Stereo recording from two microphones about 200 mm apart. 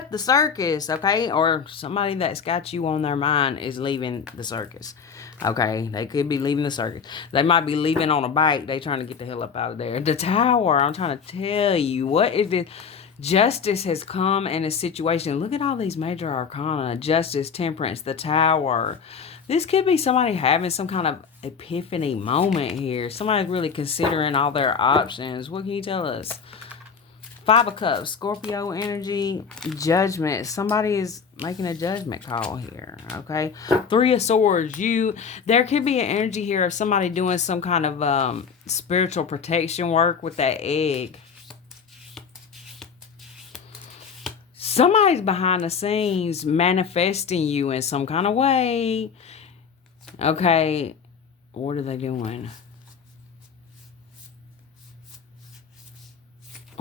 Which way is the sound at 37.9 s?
35° left (ahead or behind).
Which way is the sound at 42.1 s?
Centre (ahead or behind).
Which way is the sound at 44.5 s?
30° left (ahead or behind).